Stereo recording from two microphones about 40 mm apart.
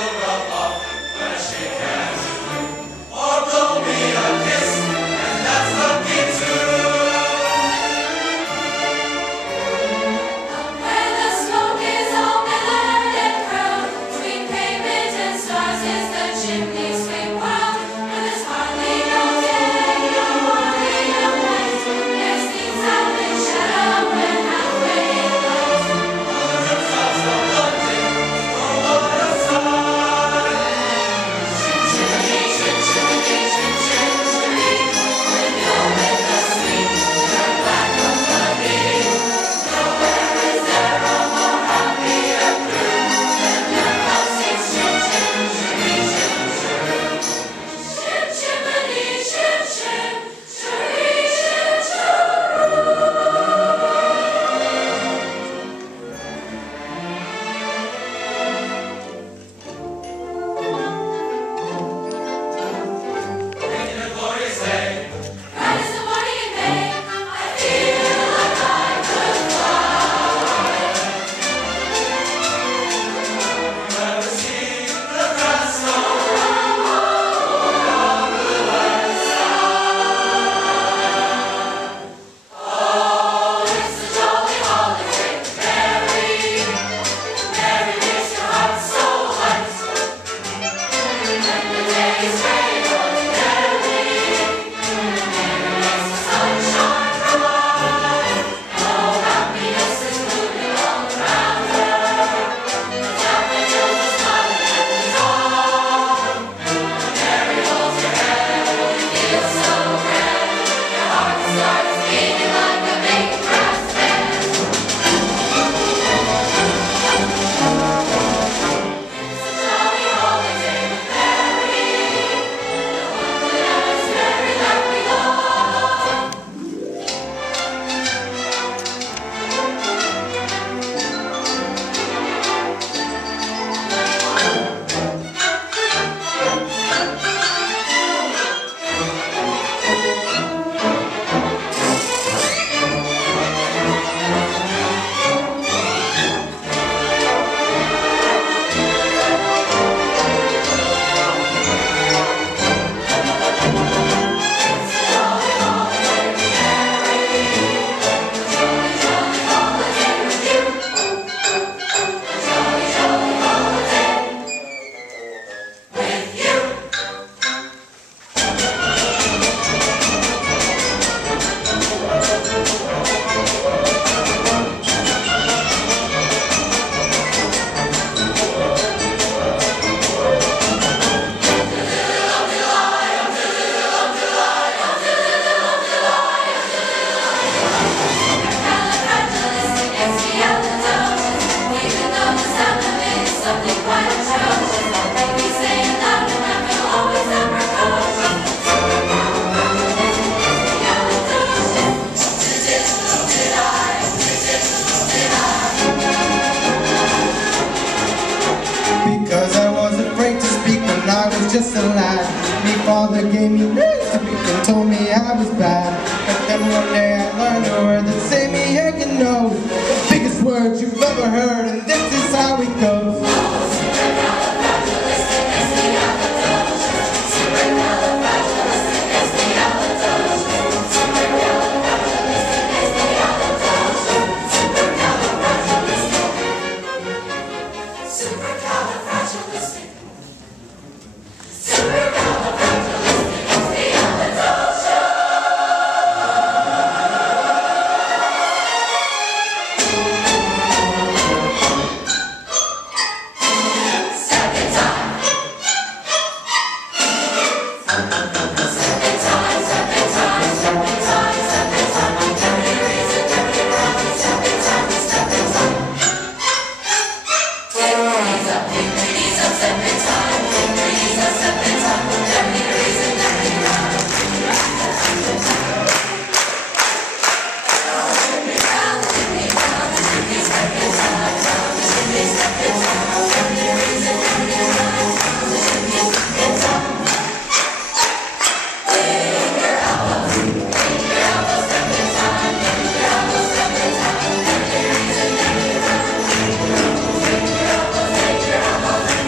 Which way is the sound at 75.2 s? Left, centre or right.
Centre.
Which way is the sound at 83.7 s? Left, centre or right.
Centre.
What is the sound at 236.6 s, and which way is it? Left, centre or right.
Music, centre.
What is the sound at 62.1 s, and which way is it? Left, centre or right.
Music, centre.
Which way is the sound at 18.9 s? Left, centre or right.
Centre.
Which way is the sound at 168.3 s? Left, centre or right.
Centre.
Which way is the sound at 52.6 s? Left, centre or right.
Centre.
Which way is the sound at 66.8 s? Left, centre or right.
Centre.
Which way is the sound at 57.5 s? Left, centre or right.
Centre.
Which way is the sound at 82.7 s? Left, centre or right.
Centre.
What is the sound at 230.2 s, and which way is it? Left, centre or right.
Music, centre.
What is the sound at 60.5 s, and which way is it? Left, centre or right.
Organ, centre.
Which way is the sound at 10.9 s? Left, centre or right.
Centre.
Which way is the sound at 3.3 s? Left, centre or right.
Centre.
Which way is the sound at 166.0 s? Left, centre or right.
Centre.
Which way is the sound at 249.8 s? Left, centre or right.
Centre.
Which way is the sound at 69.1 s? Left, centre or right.
Centre.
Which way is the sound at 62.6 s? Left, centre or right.
Centre.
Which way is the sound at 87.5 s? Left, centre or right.
Centre.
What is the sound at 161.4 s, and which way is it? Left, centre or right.
Music, centre.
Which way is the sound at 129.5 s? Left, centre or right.
Centre.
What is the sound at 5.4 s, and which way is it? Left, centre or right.
Choir, centre.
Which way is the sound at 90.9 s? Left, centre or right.
Centre.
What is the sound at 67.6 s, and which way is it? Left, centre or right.
Choir, centre.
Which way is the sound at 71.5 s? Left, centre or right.
Centre.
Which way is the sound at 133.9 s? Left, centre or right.
Centre.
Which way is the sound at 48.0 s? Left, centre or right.
Centre.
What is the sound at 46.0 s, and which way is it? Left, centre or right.
Music, centre.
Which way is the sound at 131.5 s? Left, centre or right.
Centre.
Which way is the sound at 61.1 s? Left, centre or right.
Centre.